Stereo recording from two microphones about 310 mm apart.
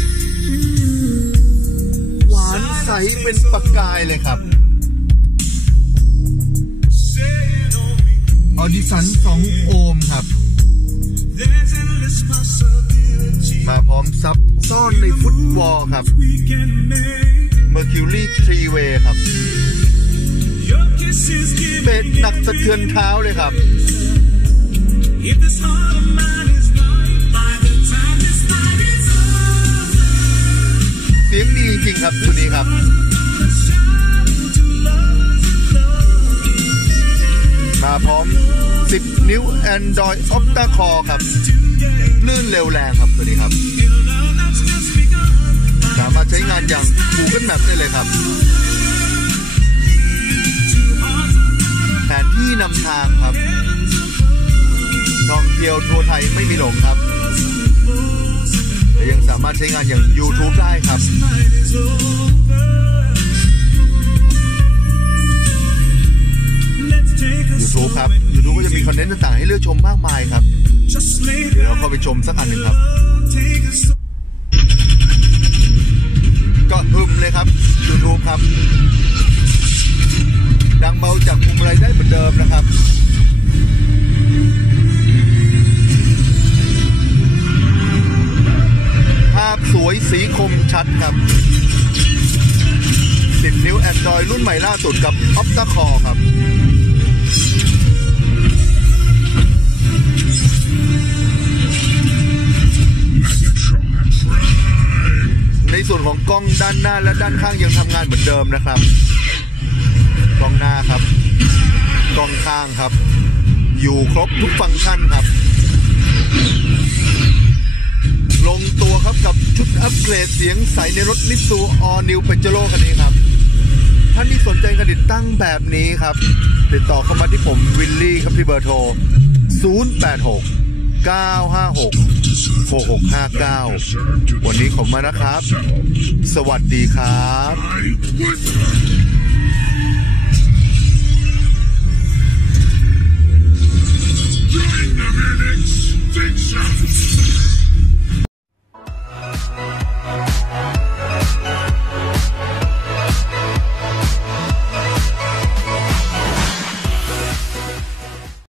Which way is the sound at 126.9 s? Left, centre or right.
Left.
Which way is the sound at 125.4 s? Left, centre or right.
Left.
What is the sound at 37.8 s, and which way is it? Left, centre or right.
Speech, left.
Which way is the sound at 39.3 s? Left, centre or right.
Left.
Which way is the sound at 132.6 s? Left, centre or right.
Left.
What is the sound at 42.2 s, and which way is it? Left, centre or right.
Music, left.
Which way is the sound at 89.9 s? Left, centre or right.
Left.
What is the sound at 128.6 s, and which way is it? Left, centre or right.
Music, left.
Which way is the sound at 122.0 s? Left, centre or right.
Left.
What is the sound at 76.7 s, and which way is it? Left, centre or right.
Music, left.